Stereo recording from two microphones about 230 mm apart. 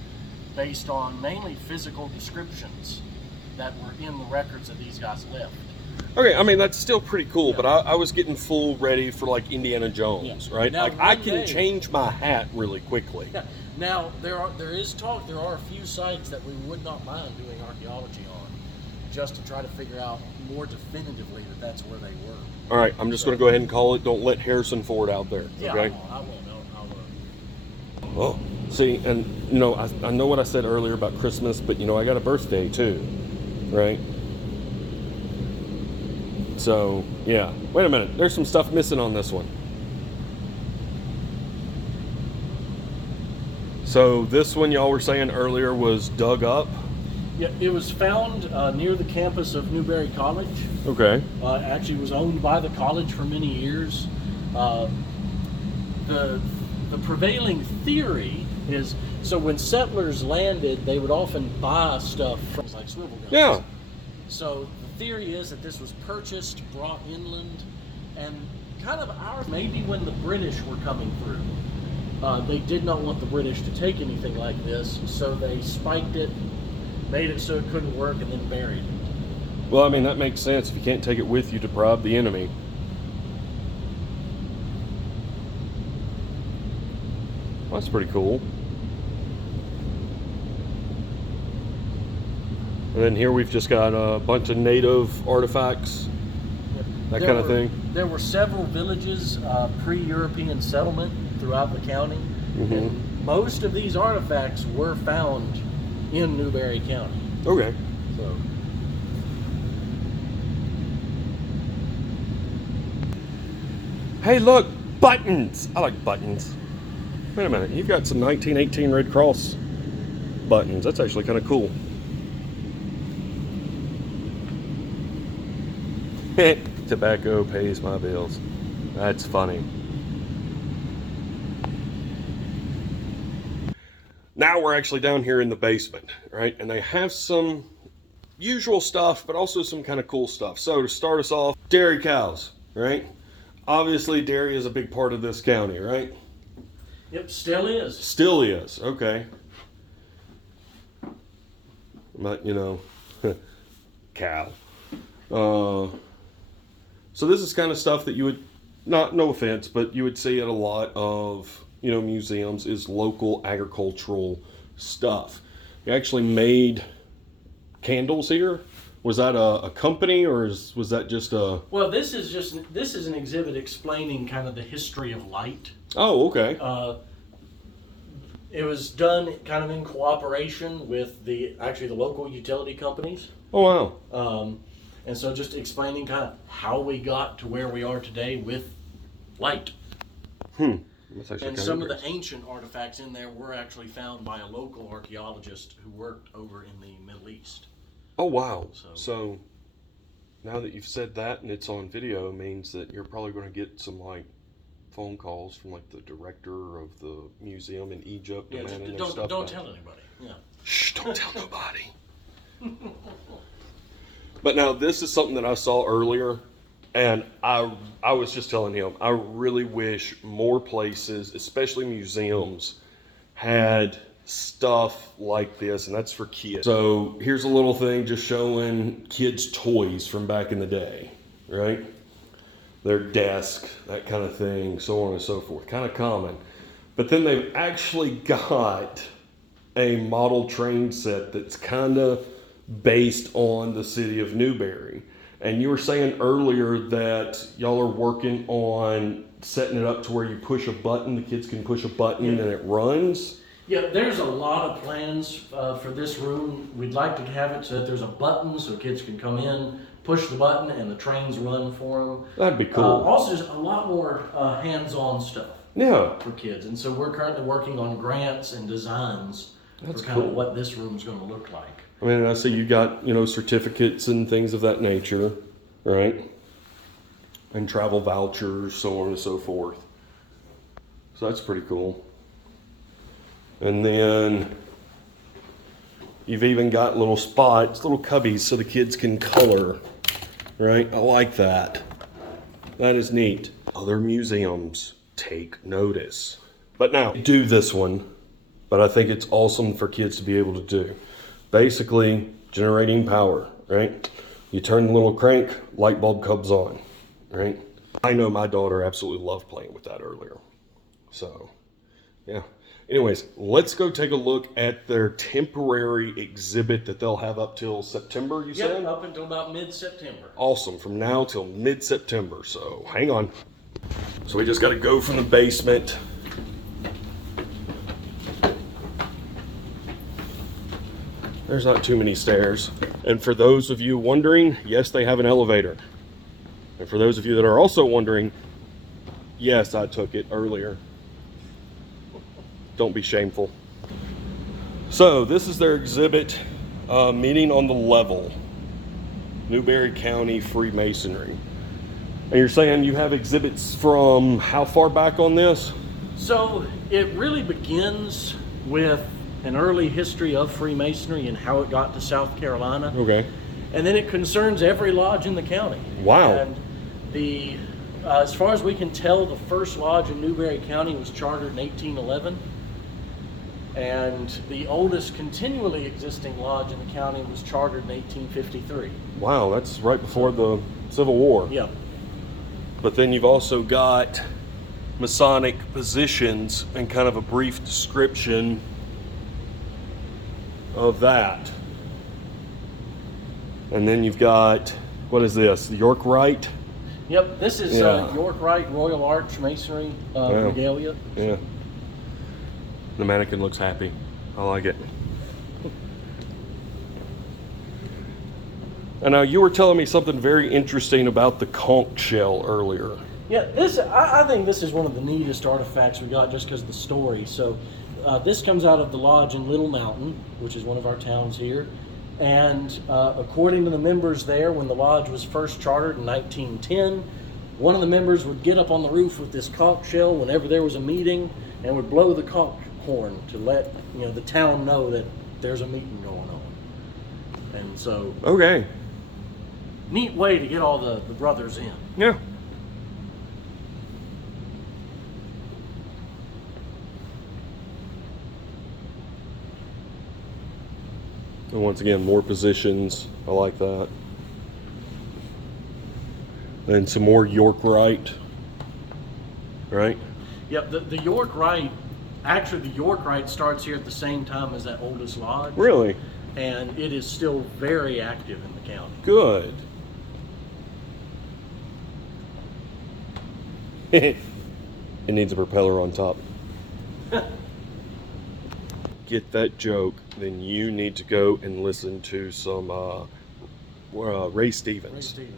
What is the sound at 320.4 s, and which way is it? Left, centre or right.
Speech, centre.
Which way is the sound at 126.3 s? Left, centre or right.
Centre.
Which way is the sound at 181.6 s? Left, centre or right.
Centre.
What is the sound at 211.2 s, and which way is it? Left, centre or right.
Speech, centre.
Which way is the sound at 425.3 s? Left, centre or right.
Centre.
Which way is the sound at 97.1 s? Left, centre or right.
Centre.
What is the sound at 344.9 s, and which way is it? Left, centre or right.
Speech, right.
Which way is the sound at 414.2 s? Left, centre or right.
Centre.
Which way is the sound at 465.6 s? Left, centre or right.
Centre.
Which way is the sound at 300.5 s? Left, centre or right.
Right.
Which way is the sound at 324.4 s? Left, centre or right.
Centre.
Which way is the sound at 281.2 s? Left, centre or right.
Centre.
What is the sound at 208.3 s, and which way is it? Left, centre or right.
Speech, centre.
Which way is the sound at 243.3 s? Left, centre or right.
Centre.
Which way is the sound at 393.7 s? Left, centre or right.
Centre.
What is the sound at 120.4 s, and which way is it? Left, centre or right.
Speech, right.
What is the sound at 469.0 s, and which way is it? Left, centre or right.
Speech, centre.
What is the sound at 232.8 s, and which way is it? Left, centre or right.
A man's voice, centre.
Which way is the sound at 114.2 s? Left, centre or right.
Centre.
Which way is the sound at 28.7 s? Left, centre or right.
Centre.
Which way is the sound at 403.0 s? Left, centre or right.
Centre.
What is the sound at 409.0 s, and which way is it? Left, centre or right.
Speech, right.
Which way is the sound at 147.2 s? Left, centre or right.
Centre.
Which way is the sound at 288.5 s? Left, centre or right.
Right.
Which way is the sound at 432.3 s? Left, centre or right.
Right.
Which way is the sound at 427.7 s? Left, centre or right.
Centre.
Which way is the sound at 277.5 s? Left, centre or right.
Centre.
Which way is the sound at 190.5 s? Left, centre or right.
Centre.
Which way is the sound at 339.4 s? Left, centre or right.
Centre.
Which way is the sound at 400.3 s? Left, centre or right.
Right.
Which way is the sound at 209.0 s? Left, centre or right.
Centre.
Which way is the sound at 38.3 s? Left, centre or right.
Centre.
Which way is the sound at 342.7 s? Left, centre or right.
Centre.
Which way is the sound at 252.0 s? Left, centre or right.
Centre.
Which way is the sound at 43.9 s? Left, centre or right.
Centre.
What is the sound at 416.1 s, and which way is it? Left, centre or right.
Speech, right.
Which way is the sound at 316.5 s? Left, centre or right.
Centre.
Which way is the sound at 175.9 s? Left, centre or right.
Right.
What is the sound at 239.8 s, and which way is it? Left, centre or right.
Speech, centre.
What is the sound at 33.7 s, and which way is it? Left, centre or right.
Speech, centre.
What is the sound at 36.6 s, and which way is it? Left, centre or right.
Speech, centre.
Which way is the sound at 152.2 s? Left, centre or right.
Centre.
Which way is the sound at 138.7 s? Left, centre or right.
Centre.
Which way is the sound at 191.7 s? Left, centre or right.
Centre.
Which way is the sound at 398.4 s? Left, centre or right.
Centre.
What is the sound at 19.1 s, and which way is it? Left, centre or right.
Speech, centre.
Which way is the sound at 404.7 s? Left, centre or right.
Centre.